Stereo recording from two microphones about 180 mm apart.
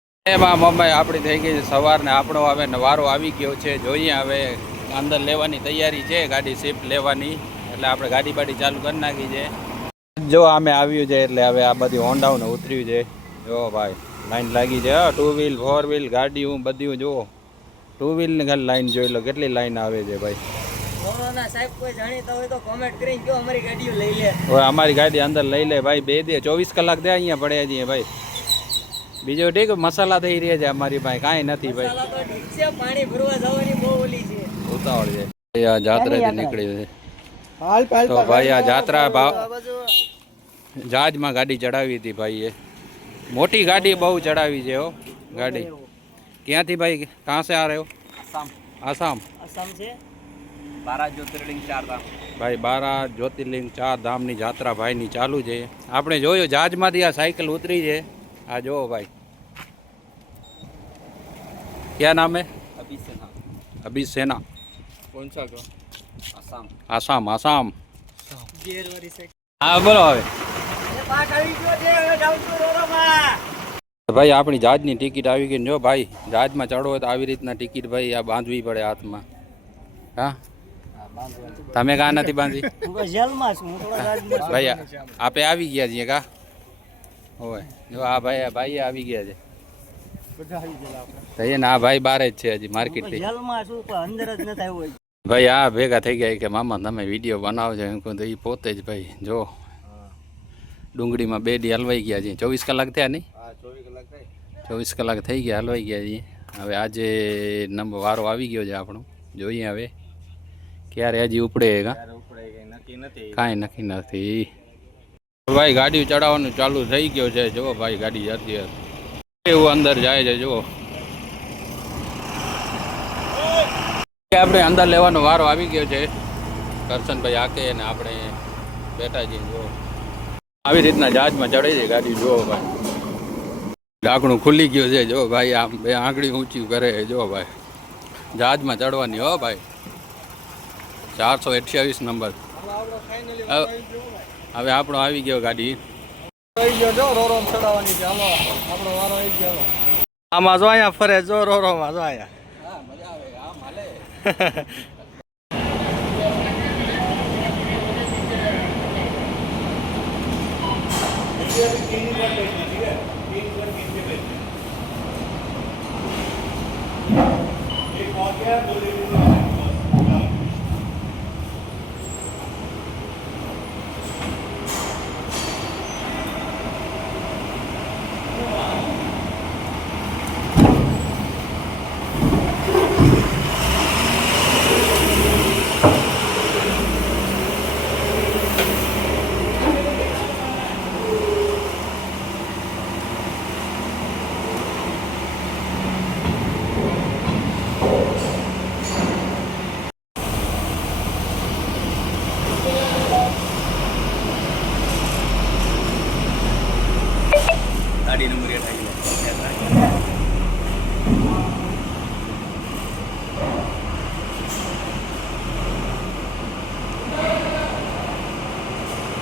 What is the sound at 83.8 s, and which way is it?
Speech, 60° right (ahead or behind).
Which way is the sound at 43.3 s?
15° right (ahead or behind).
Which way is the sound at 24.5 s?
10° left (ahead or behind).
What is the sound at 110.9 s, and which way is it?
Speech, 15° right (ahead or behind).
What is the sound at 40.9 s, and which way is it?
Speech, centre (ahead or behind).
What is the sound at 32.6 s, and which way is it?
Speech, 65° left (ahead or behind).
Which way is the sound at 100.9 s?
Centre (ahead or behind).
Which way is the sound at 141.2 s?
Centre (ahead or behind).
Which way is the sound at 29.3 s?
15° left (ahead or behind).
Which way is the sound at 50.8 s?
5° left (ahead or behind).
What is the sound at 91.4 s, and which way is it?
Speech, 15° right (ahead or behind).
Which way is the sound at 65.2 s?
45° right (ahead or behind).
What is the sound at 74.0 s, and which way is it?
Speech, centre (ahead or behind).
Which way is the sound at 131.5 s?
15° left (ahead or behind).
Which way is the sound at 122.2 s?
5° right (ahead or behind).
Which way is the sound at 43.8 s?
5° right (ahead or behind).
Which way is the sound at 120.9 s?
35° left (ahead or behind).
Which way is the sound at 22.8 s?
75° left (ahead or behind).